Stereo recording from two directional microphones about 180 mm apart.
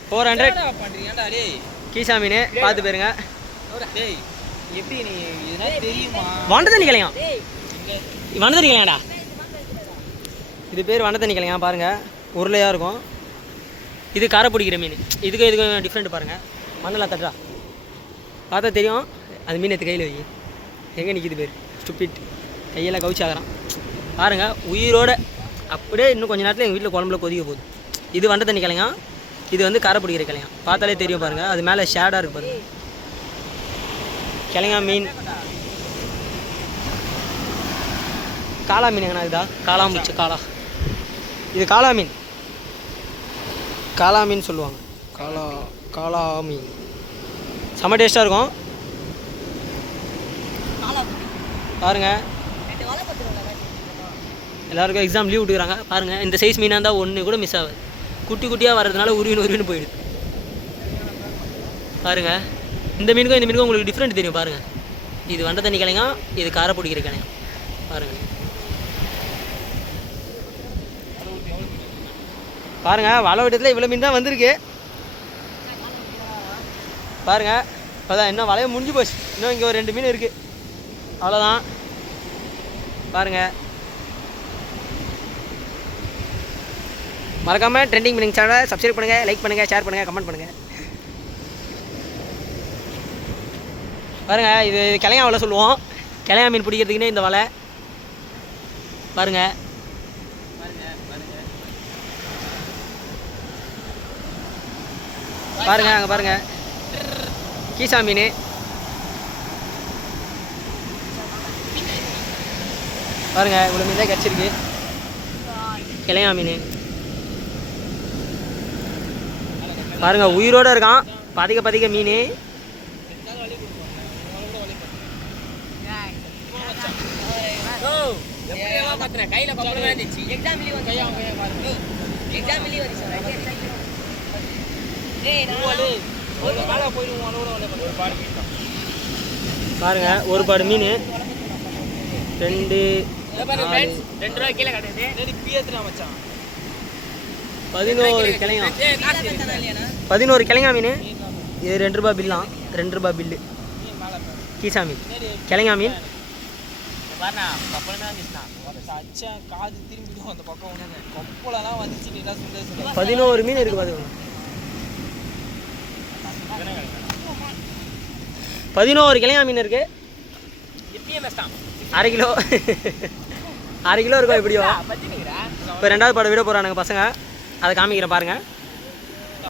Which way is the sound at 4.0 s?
75° right (ahead or behind).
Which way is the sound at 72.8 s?
10° right (ahead or behind).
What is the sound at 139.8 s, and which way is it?
Speech, 30° right (ahead or behind).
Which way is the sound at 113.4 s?
Centre (ahead or behind).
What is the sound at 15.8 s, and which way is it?
Speech, 20° right (ahead or behind).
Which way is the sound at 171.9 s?
5° right (ahead or behind).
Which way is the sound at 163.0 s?
15° right (ahead or behind).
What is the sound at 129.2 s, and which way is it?
Speech, 30° left (ahead or behind).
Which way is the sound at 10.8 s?
15° right (ahead or behind).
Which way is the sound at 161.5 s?
35° right (ahead or behind).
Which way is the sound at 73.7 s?
5° right (ahead or behind).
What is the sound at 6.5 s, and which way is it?
Speech, 10° right (ahead or behind).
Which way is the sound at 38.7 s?
15° right (ahead or behind).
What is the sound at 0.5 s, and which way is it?
Speech, 70° right (ahead or behind).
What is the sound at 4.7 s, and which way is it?
Speech, 50° right (ahead or behind).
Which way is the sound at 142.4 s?
25° right (ahead or behind).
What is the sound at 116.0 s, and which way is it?
Speech, 10° right (ahead or behind).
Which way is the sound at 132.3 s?
65° right (ahead or behind).